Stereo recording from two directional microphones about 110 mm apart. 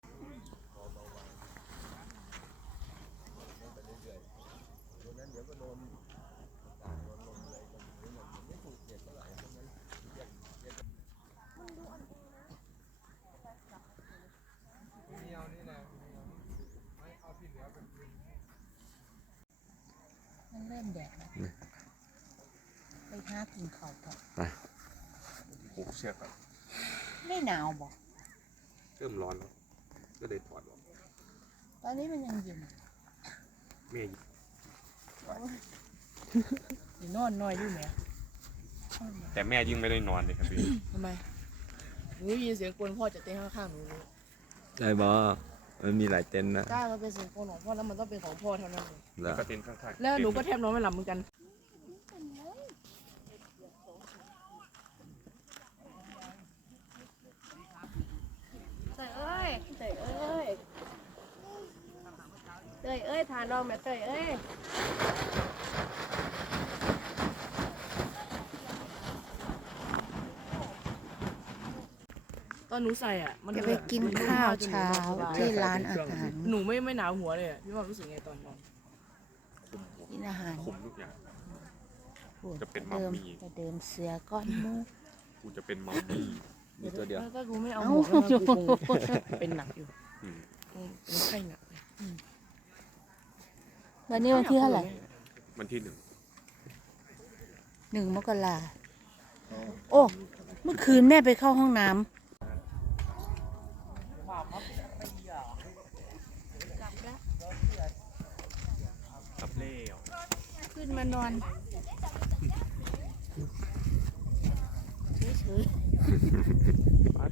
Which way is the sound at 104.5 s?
5° left (ahead or behind).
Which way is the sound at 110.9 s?
10° left (ahead or behind).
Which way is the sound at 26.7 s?
25° left (ahead or behind).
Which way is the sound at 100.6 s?
25° left (ahead or behind).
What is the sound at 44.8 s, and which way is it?
Speech, 90° right.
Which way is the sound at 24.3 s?
5° left (ahead or behind).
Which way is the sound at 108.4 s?
45° right (ahead or behind).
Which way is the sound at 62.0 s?
5° right (ahead or behind).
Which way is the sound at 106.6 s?
40° right (ahead or behind).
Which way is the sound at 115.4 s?
Centre (ahead or behind).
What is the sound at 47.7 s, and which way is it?
Speech, 50° right (ahead or behind).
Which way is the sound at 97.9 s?
15° left (ahead or behind).